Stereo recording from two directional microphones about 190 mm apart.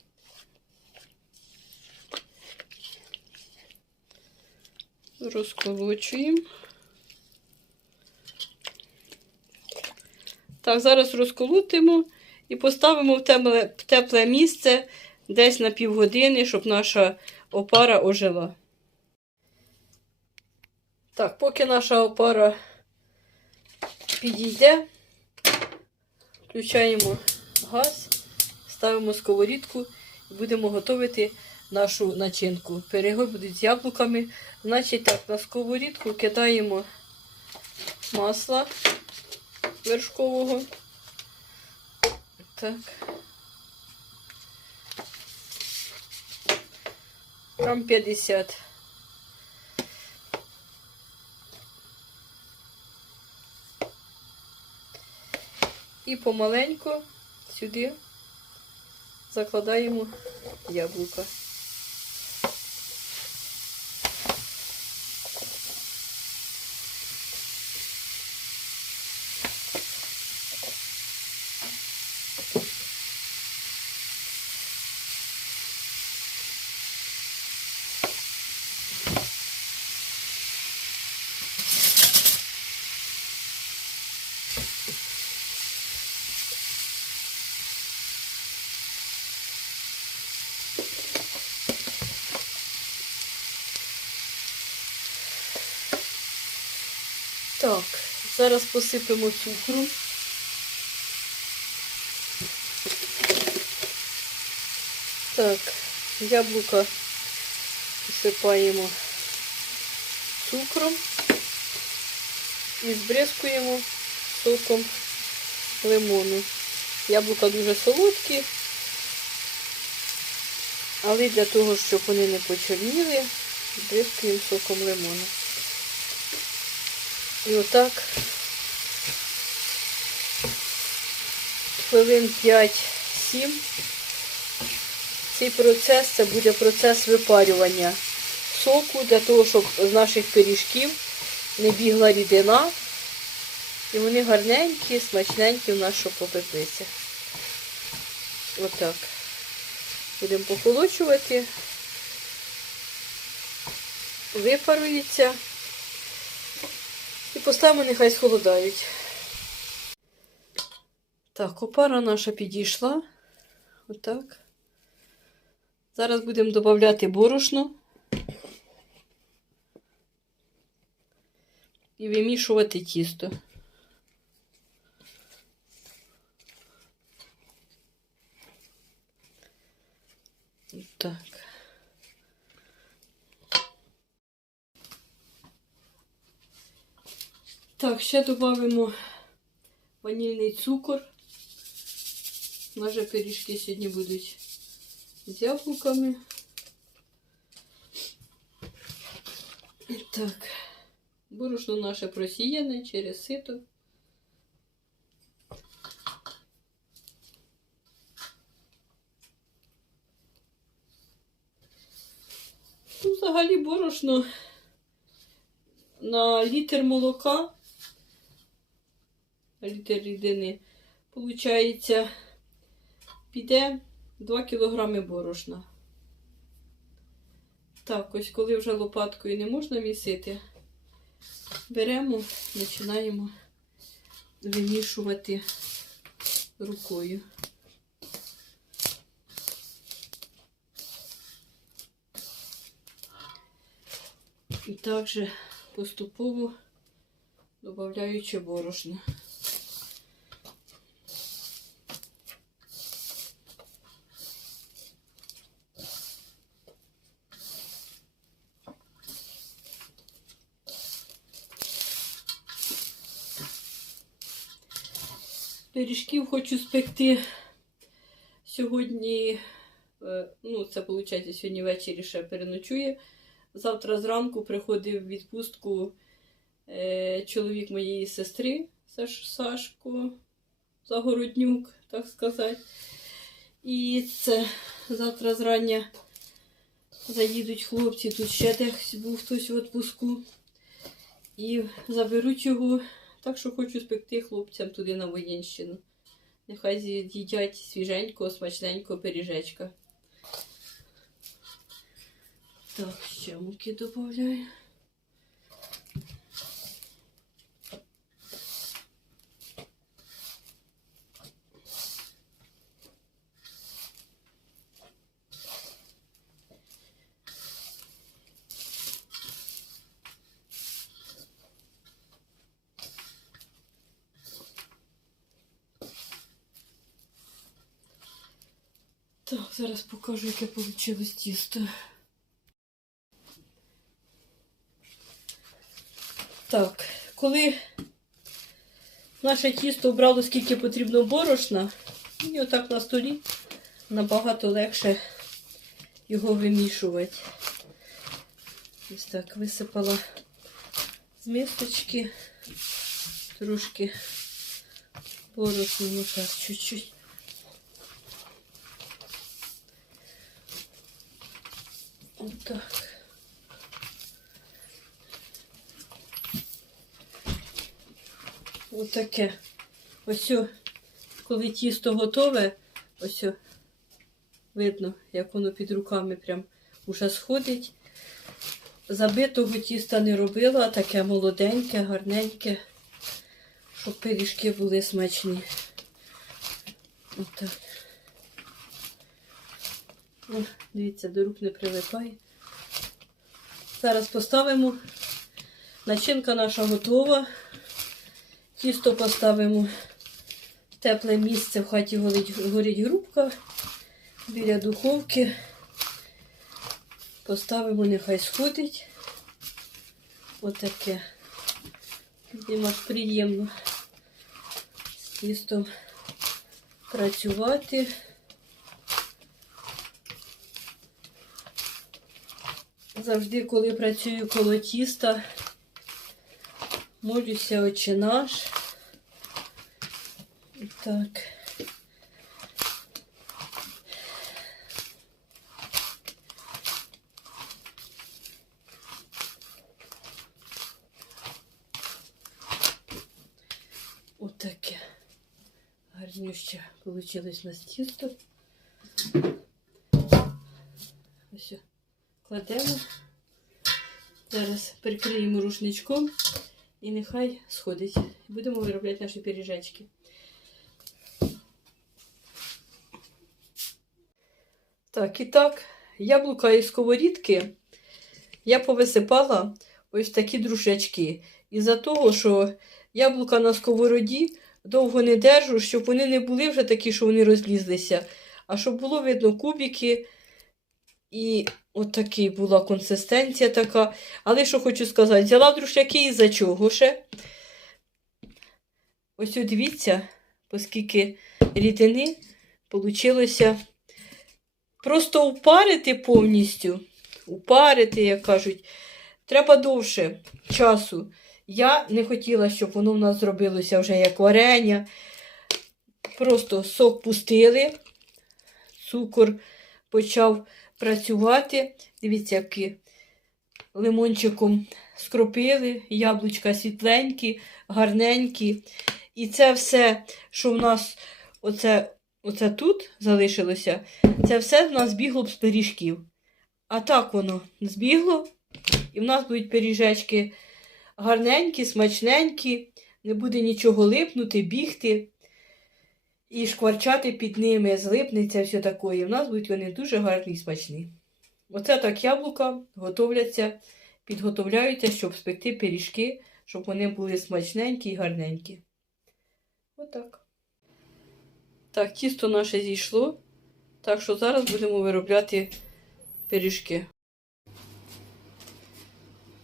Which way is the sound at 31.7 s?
25° right (ahead or behind).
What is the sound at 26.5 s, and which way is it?
Speech, 10° right (ahead or behind).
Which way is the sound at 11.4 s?
5° right (ahead or behind).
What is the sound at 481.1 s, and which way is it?
Speech, 5° right (ahead or behind).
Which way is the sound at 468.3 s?
5° right (ahead or behind).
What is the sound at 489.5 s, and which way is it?
Speech, 5° right (ahead or behind).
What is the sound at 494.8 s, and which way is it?
Speech, centre (ahead or behind).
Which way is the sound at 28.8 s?
10° right (ahead or behind).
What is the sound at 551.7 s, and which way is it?
Speech, centre (ahead or behind).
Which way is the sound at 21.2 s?
10° right (ahead or behind).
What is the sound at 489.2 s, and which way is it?
Speech, 10° right (ahead or behind).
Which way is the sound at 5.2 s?
5° right (ahead or behind).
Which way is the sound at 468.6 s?
5° right (ahead or behind).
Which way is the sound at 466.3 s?
10° right (ahead or behind).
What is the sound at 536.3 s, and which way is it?
Speech, 10° right (ahead or behind).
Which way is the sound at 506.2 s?
5° right (ahead or behind).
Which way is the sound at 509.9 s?
5° right (ahead or behind).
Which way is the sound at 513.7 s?
5° right (ahead or behind).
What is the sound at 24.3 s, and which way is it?
Speech, 10° right (ahead or behind).